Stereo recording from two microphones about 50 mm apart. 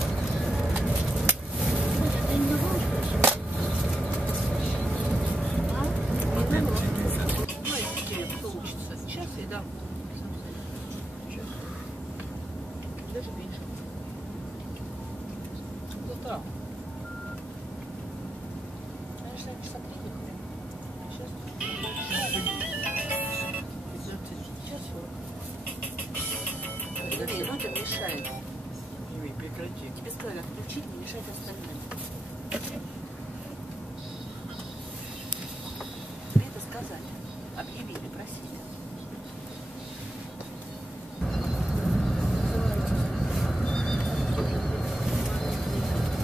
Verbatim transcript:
Да. Даже меньше. Вот так. Конечно, часа три ехали. Сейчас сейчас сорок. Андрей, ну это мешает. Не прекрати. Тебе сказали отключить, не мешать остальным. Тебе это сказали. Объявили, просили.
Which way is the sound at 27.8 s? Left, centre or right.
Right.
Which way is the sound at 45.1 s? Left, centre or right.
Centre.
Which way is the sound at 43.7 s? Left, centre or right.
Centre.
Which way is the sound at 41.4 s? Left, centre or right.
Centre.